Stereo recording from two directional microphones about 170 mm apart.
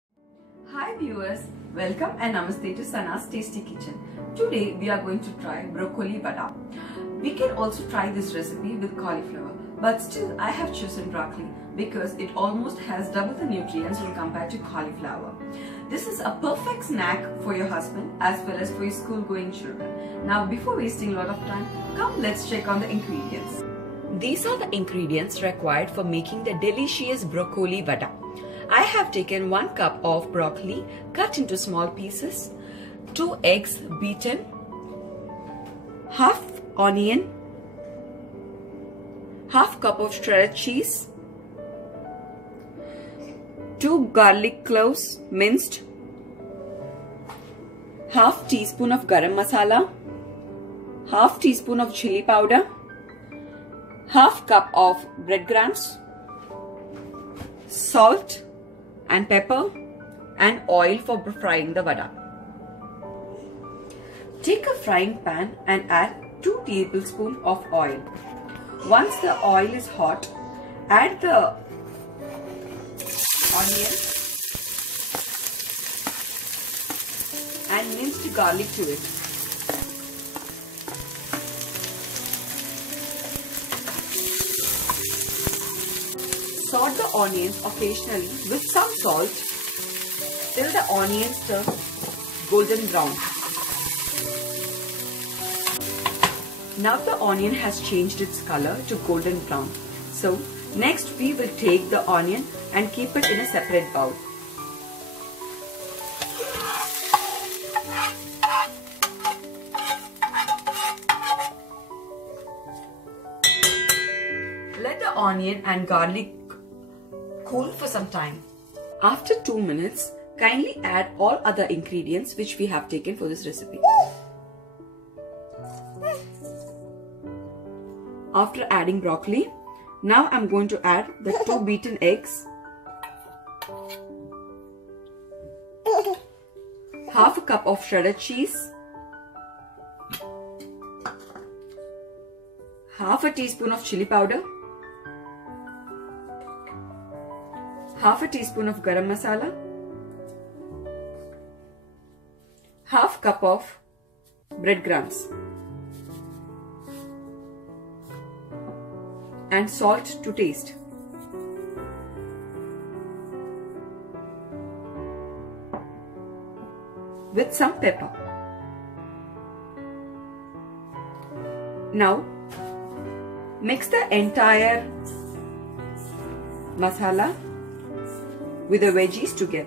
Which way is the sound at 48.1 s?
40° right (ahead or behind).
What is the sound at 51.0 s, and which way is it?
A woman's voice, 45° right (ahead or behind).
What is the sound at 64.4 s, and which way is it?
A woman's voice, 45° left (ahead or behind).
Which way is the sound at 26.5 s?
40° right (ahead or behind).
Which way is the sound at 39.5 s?
40° right (ahead or behind).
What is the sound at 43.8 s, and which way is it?
A woman's voice, 50° right (ahead or behind).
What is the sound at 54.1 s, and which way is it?
Speech, 35° right (ahead or behind).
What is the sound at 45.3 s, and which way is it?
A woman's voice, 50° right (ahead or behind).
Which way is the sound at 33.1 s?
35° right (ahead or behind).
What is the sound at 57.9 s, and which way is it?
A woman's voice, 35° right (ahead or behind).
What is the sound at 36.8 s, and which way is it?
A woman's voice, 50° right (ahead or behind).